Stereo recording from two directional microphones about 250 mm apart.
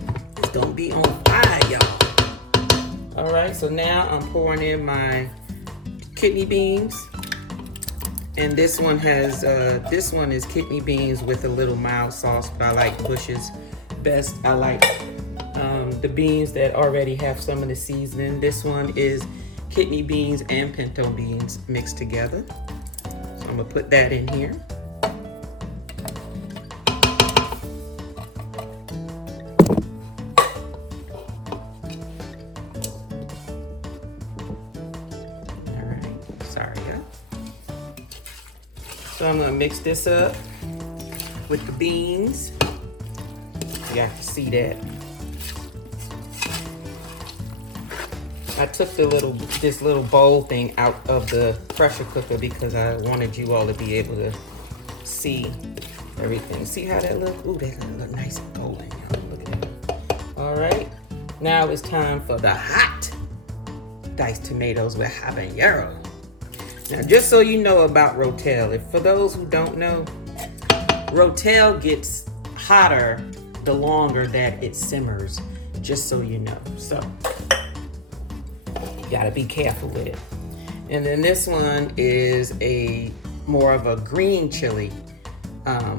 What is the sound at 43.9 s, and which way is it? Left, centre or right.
Speech, left.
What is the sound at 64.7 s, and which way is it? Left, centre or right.
Speech, left.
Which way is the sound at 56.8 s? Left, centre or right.
Left.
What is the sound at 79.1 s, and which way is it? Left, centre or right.
Speech, left.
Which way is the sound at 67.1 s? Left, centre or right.
Left.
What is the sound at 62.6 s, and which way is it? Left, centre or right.
Music, left.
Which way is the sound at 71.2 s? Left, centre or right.
Left.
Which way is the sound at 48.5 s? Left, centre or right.
Left.